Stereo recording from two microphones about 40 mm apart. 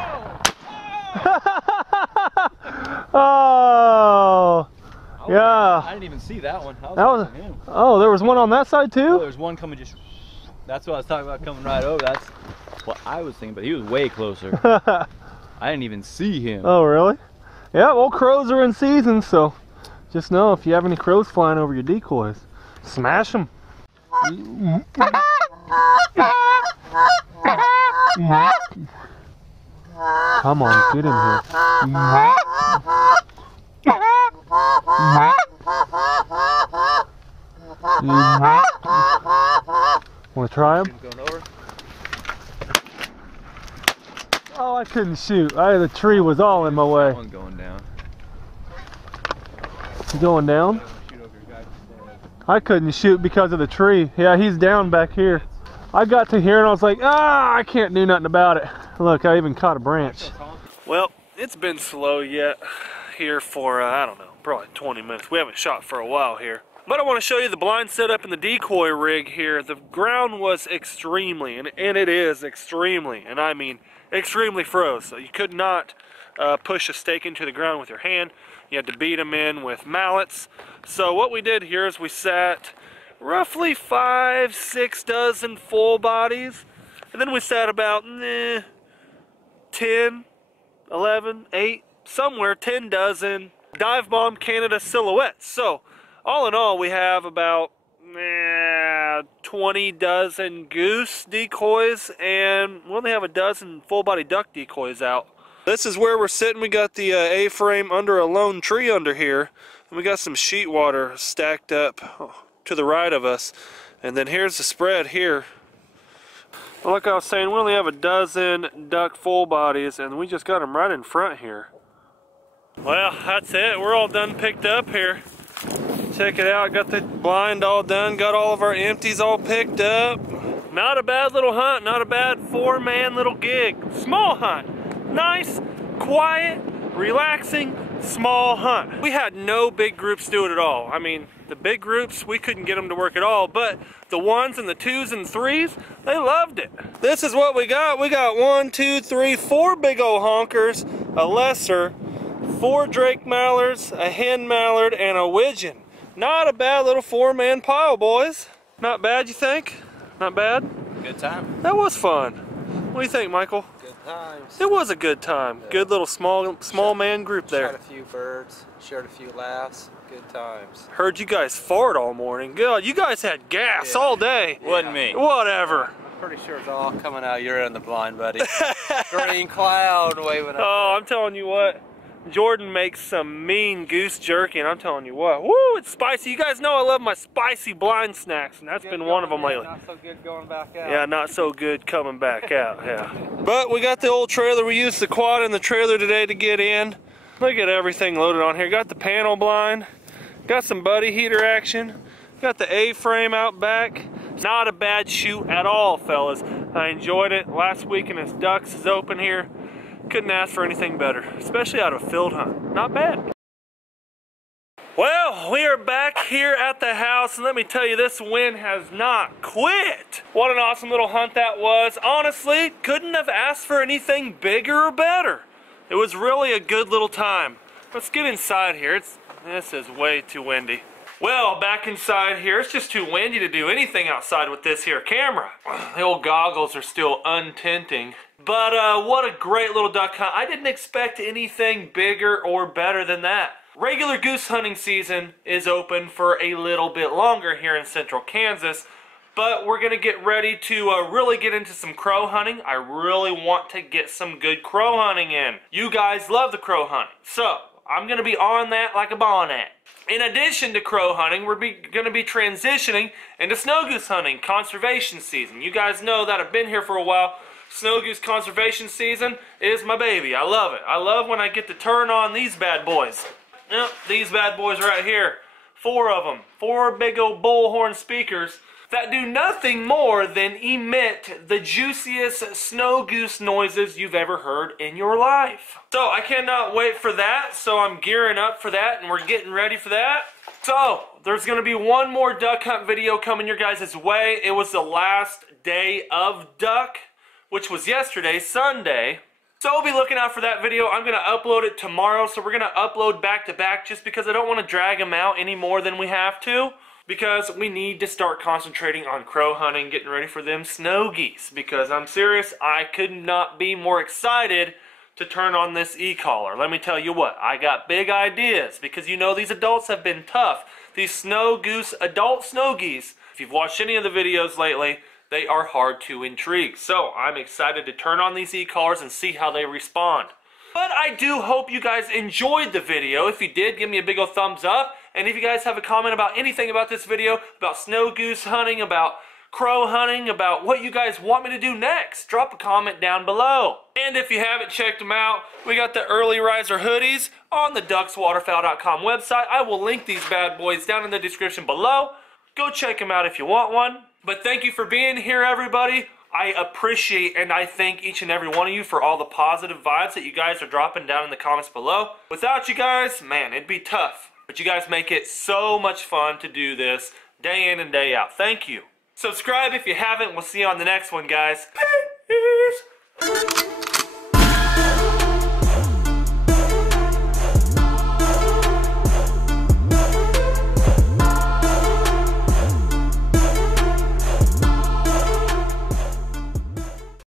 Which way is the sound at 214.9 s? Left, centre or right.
Centre.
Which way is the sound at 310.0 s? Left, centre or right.
Centre.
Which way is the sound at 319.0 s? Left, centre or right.
Centre.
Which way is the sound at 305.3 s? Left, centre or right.
Centre.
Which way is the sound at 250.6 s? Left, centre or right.
Centre.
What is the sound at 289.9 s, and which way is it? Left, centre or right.
Speech, left.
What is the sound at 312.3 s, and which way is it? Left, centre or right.
Speech, centre.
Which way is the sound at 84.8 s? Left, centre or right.
Centre.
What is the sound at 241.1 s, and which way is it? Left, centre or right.
Speech, centre.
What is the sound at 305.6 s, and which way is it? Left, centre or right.
Speech, centre.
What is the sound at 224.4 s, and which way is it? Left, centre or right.
Speech, centre.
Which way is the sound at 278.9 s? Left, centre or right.
Centre.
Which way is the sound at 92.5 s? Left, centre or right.
Centre.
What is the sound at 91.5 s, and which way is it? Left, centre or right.
Speech, centre.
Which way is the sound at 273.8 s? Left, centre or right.
Centre.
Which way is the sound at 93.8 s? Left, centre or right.
Centre.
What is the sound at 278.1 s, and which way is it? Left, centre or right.
A man's voice, centre.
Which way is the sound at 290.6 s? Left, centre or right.
Centre.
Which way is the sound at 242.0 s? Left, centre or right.
Centre.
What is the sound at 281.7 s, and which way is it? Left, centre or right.
Speech, left.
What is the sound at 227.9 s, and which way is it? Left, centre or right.
Speech, centre.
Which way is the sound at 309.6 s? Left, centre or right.
Centre.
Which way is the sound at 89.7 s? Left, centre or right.
Centre.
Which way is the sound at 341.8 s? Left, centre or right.
Centre.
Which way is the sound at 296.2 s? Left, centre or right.
Centre.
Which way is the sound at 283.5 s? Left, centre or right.
Centre.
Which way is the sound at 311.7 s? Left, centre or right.
Left.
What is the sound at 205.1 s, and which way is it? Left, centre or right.
Speech, centre.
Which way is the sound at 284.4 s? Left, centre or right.
Centre.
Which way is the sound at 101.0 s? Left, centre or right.
Centre.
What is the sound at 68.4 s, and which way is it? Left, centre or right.
Speech, centre.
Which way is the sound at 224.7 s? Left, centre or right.
Centre.